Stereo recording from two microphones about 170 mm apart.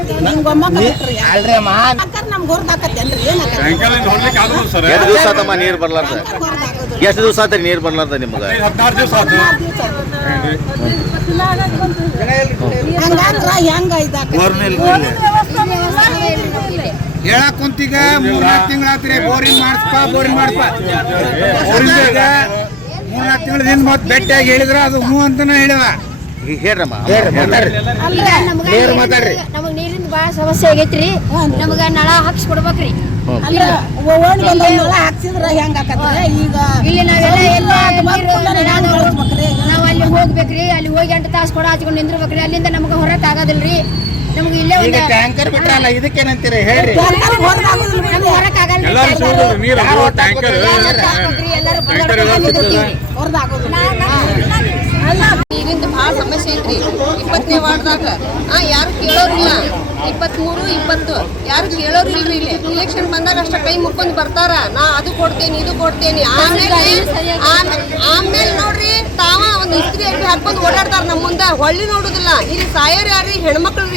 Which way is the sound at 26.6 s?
10° left (ahead or behind).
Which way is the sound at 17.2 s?
90° left.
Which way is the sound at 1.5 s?
30° right (ahead or behind).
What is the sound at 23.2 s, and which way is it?
A man's voice, 80° left.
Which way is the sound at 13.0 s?
40° left (ahead or behind).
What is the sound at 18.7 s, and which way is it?
Vehicle, 90° left.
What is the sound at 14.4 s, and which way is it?
Speech, 70° left (ahead or behind).